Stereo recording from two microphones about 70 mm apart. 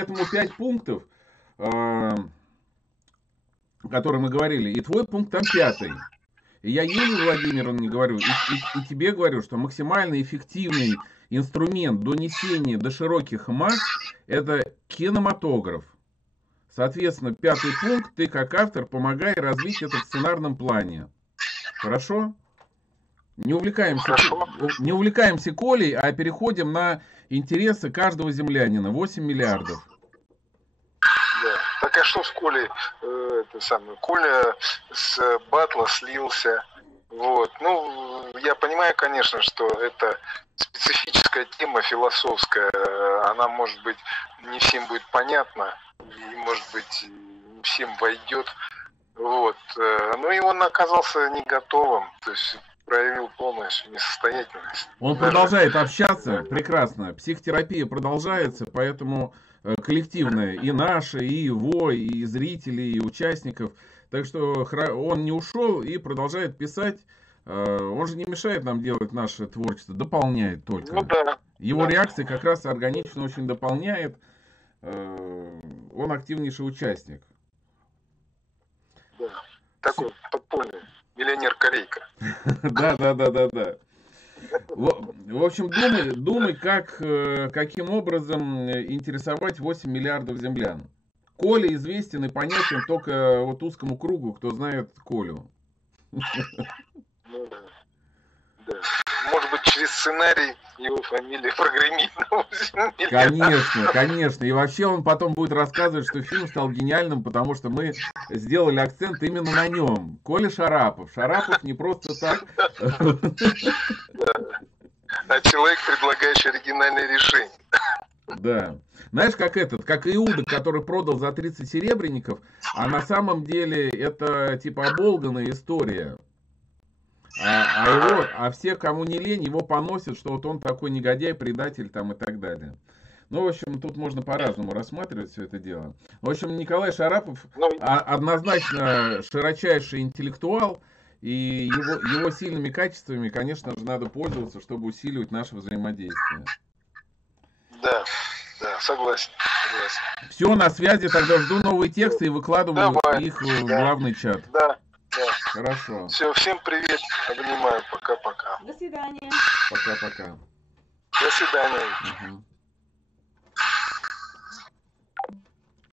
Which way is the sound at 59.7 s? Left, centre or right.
Right.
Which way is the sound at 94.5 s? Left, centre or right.
Right.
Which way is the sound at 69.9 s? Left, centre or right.
Right.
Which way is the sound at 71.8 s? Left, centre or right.
Centre.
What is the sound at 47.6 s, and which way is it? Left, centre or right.
Speech, centre.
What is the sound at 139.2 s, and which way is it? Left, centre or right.
Speech, right.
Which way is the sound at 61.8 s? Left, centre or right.
Right.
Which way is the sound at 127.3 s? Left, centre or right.
Centre.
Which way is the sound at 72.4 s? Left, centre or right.
Right.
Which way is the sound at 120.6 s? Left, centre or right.
Right.